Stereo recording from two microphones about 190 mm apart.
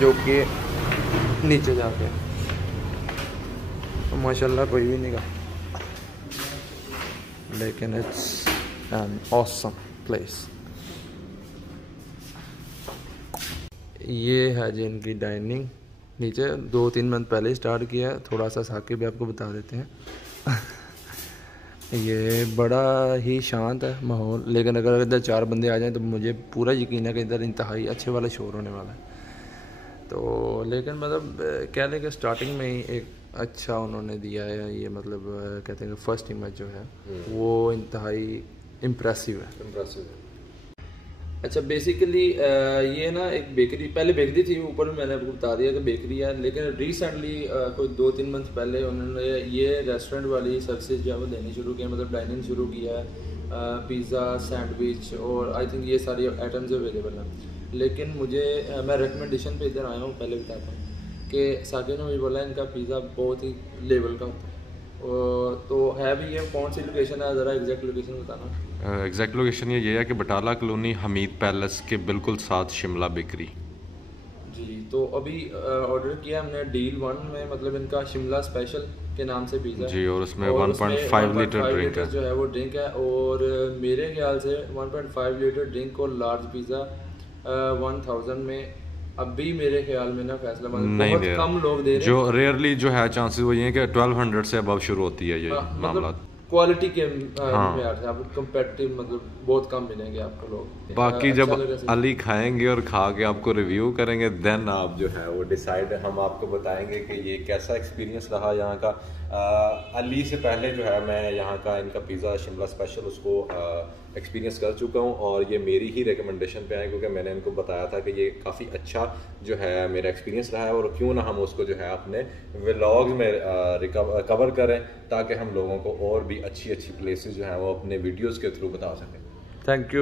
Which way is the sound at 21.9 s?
15° left (ahead or behind).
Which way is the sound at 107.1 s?
15° right (ahead or behind).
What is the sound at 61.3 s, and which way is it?
A man's voice, 5° left (ahead or behind).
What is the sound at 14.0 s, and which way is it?
Speech, 20° left (ahead or behind).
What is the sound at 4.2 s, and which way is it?
Speech, 10° left (ahead or behind).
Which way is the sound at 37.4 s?
20° left (ahead or behind).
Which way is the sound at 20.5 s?
15° left (ahead or behind).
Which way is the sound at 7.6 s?
10° left (ahead or behind).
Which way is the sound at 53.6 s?
5° left (ahead or behind).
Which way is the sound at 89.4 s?
Centre (ahead or behind).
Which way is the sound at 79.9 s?
5° right (ahead or behind).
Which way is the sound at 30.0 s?
15° left (ahead or behind).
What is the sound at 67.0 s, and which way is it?
Speech, 5° left (ahead or behind).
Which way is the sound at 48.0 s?
10° left (ahead or behind).